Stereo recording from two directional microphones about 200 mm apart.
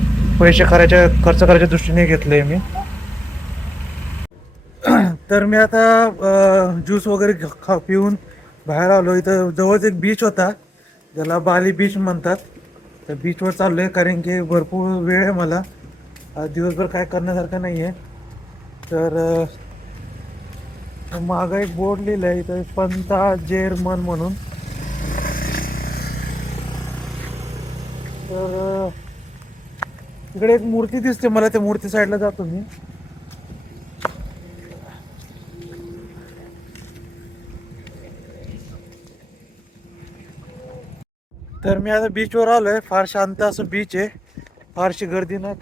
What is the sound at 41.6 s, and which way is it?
Speech, centre (ahead or behind).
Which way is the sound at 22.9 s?
10° left (ahead or behind).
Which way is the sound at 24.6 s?
35° left (ahead or behind).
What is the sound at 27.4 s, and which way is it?
Vehicle, 30° right (ahead or behind).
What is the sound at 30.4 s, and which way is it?
Speech, 15° left (ahead or behind).